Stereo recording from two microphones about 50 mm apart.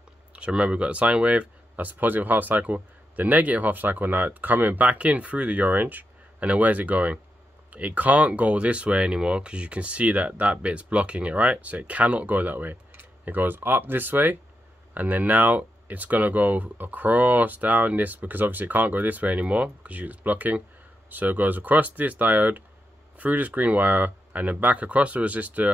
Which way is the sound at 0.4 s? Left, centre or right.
Right.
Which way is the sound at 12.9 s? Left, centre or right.
Right.